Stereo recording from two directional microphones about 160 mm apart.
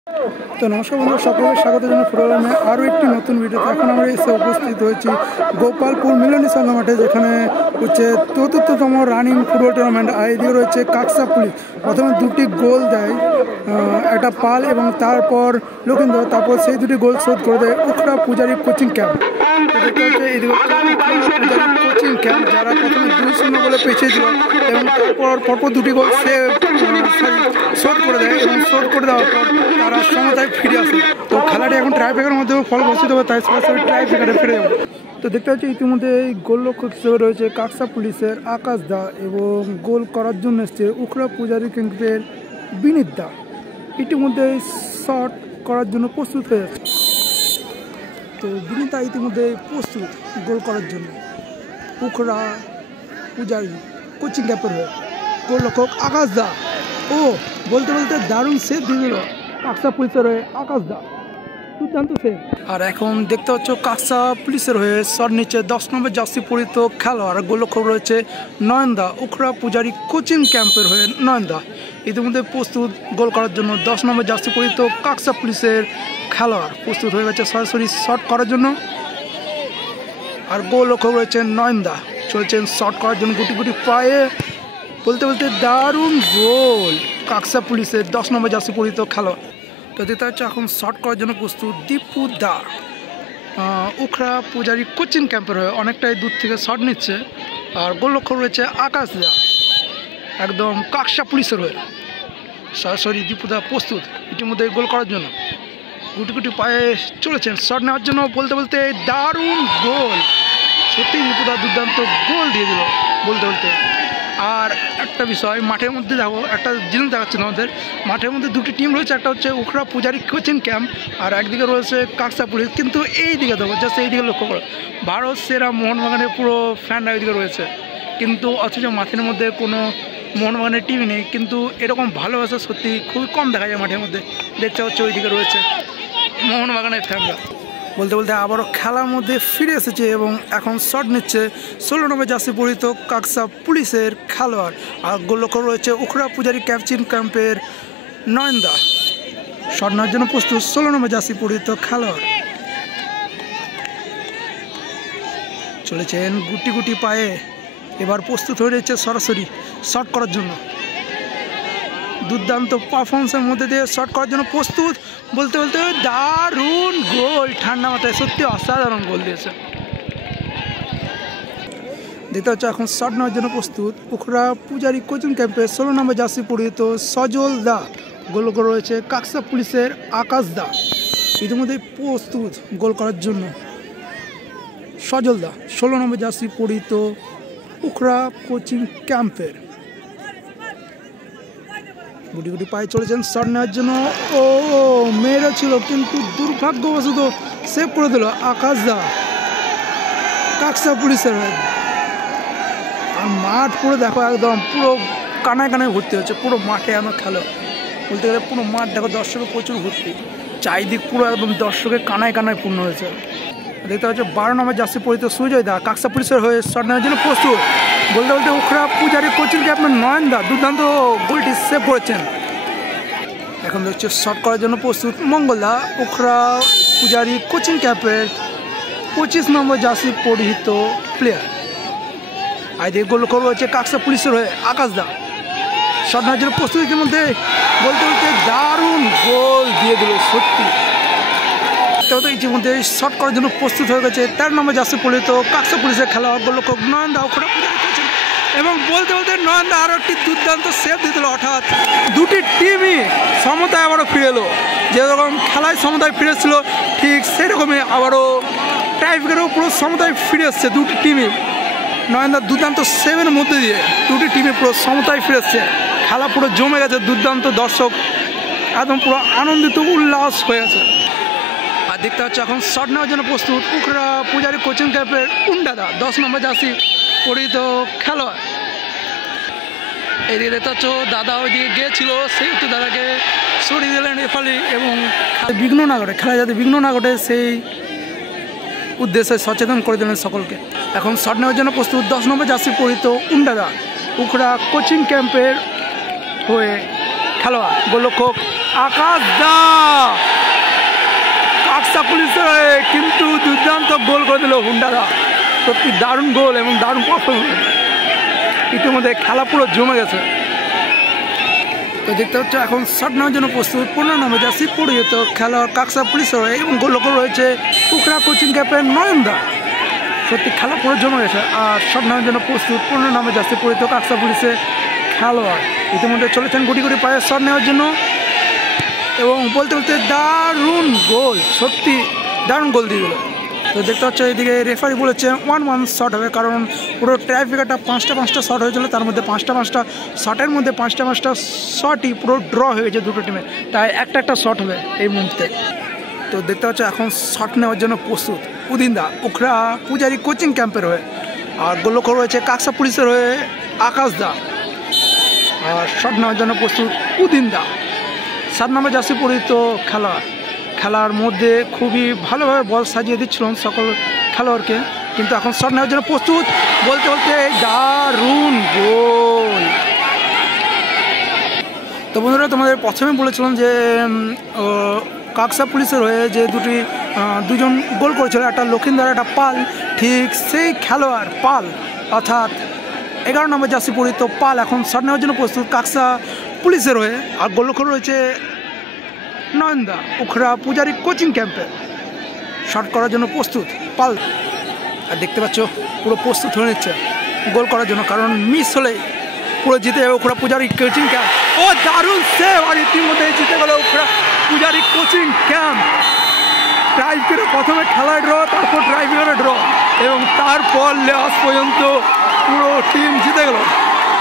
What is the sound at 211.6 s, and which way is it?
Speech, 15° right (ahead or behind).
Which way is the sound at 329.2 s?
5° left (ahead or behind).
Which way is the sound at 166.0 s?
20° left (ahead or behind).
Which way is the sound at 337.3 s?
Centre (ahead or behind).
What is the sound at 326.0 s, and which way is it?
Speech, 5° right (ahead or behind).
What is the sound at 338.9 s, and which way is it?
Speech, 20° left (ahead or behind).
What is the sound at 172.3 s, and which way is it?
Speech, 5° left (ahead or behind).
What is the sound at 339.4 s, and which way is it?
Speech, centre (ahead or behind).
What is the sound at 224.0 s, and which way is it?
Speech, 5° left (ahead or behind).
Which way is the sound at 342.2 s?
15° left (ahead or behind).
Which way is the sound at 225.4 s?
20° left (ahead or behind).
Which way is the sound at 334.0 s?
Centre (ahead or behind).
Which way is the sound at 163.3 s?
20° left (ahead or behind).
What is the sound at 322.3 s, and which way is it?
Speech, 5° right (ahead or behind).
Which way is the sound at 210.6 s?
Centre (ahead or behind).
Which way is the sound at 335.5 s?
15° left (ahead or behind).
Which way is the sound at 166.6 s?
35° left (ahead or behind).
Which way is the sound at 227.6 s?
5° right (ahead or behind).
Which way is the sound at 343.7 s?
10° right (ahead or behind).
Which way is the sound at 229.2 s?
5° right (ahead or behind).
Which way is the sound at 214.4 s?
Centre (ahead or behind).